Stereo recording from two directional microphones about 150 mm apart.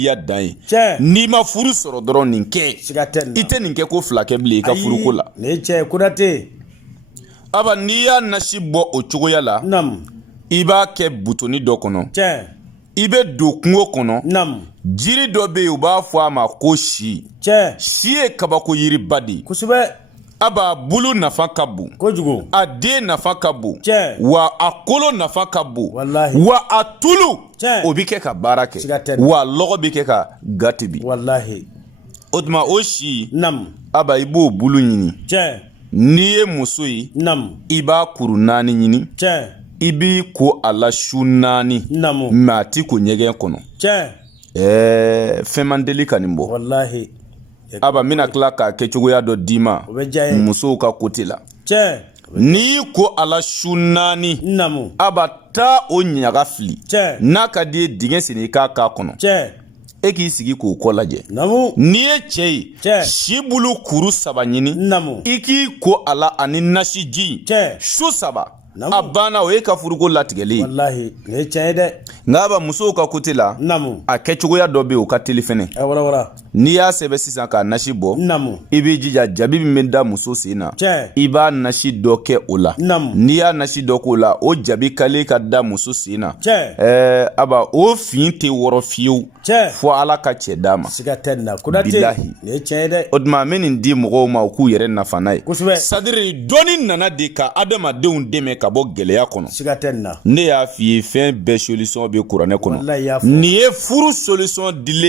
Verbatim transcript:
ya dan ye n'i ma furu sɔrɔ dɔrɔn nin kɛ i tɛ nin kɛ ko fila kɛ bilen i ka furu ko la ne cɛ Konate aba n'i y'a nasi bɔ o cogoya la i b'a kɛ butoni dɔ kɔnɔ i bɛ don kungo kɔnɔ jiri dɔ bɛ yen u b'a fɔ a ma ko si si ye kabako yiriba de ye aba bulu nafa ka bon kojugu a den nafa ka bon wa a kolo nafa ka bon wa a tulu o bi kɛ ka baara kɛ wa lɔgɔ bi kɛ ka gati bi wallahi o tuma o si nam aba i b'o bulu ɲini n'i ye muso ye nam i b'a kuru naani ɲini i bi ko a la su naani mɛ a ti ko ɲɛgɛn kɔnɔ ɛɛ fɛn man deli ka nin bɔ wallahi aba mina tila k'a kɛ cogoya dɔ d'i ma musow ka kote la n'i ko a la su naani aba taa o ɲaga fili n'a ka di ye dingɛ senni i k'a k'a kɔnɔ e k'i sigi k'o kɔ lajɛ n'i ye cɛ ye si bulu kuru saba ɲini i k'i ko a la ani nasi ji su saba a banna o ye ka furuko latigɛli ye wallahi ne ye cɛ ye dɛ nka aba musow ka kote la a kɛ cogoya dɔ bɛ yen o ka teli fɛnɛ n'i y'a sɛbɛ sisan k'a nasi bɔ i b'i jija jabi min bɛ da muso sen na i b'a nasi dɔ kɛ o la n'i y'a nasi dɔ k'o la o jabi kale ka da muso sen na ɛɛ aba o fin tɛ wɔrɔ fiyewu fo ala ka cɛ d'a ma bilahi ne ye cɛ ye dɛ o tuma an bɛ nin di mɔgɔw ma u k'u yɛrɛ nafa n'a ye sadiri dɔɔni nana de ka adamadenw dɛmɛ ka bɔ gɛlɛya kɔnɔ ne y'a f'i ye fɛn bɛɛ solution bɛ kuranɛ kɔnɔ nin ye furu solution dile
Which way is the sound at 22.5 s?
30° right (ahead or behind).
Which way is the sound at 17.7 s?
15° right (ahead or behind).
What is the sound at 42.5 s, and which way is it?
Speech, 20° right (ahead or behind).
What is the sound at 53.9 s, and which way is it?
Speech, 45° right (ahead or behind).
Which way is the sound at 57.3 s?
25° right (ahead or behind).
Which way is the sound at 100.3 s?
50° right (ahead or behind).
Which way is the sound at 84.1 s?
20° right (ahead or behind).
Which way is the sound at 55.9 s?
Centre (ahead or behind).